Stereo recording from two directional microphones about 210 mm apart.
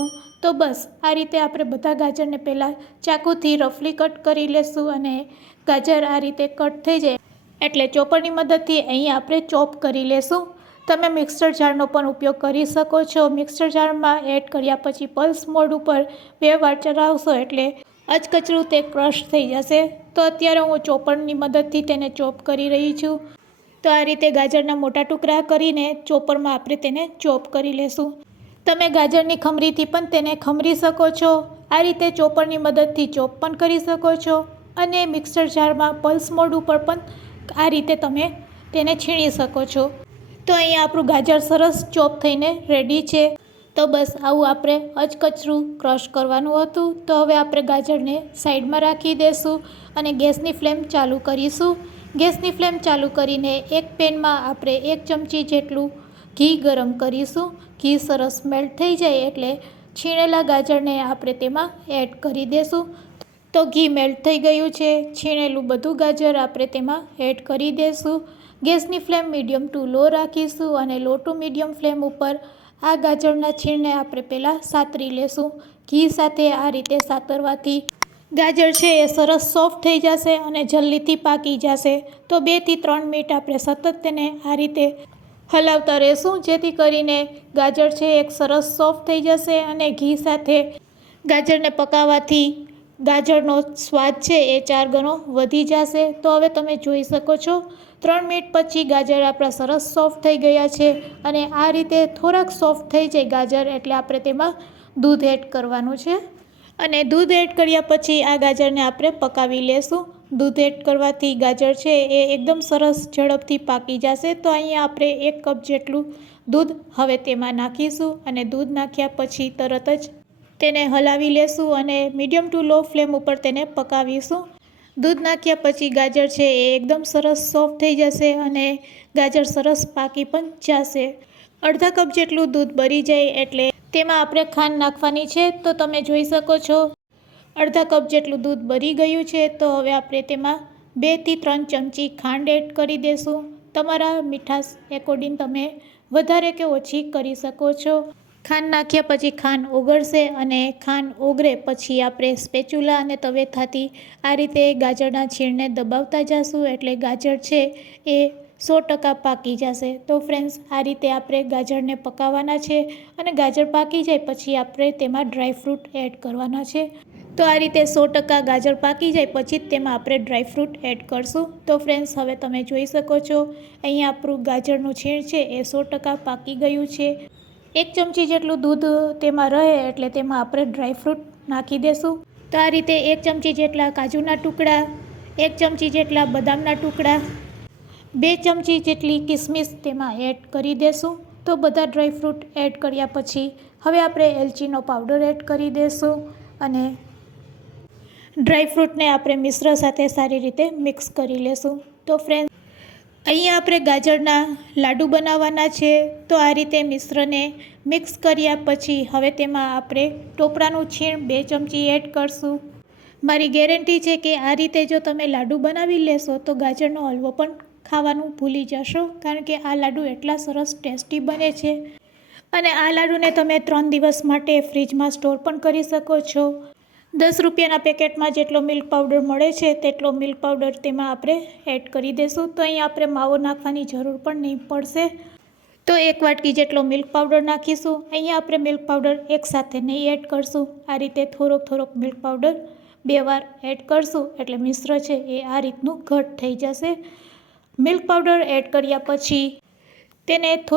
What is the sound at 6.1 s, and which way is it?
A woman's voice, 25° right (ahead or behind).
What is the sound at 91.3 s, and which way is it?
A woman's voice, 35° right (ahead or behind).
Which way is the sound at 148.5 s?
40° right (ahead or behind).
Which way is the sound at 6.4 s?
5° right (ahead or behind).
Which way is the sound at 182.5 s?
35° right (ahead or behind).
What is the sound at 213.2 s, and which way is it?
A woman's voice, 35° right (ahead or behind).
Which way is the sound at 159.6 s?
30° right (ahead or behind).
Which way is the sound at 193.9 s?
10° right (ahead or behind).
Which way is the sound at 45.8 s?
30° right (ahead or behind).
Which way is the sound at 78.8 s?
30° right (ahead or behind).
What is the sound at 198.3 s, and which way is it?
A woman's voice, 35° right (ahead or behind).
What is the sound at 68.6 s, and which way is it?
Speech, 25° right (ahead or behind).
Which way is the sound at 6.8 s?
30° right (ahead or behind).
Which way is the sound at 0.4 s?
25° right (ahead or behind).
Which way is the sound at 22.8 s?
25° right (ahead or behind).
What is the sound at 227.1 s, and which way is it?
A woman's voice, 40° right (ahead or behind).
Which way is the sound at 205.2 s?
30° right (ahead or behind).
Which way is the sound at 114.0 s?
25° right (ahead or behind).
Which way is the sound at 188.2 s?
30° right (ahead or behind).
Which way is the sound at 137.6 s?
30° right (ahead or behind).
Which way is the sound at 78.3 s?
35° right (ahead or behind).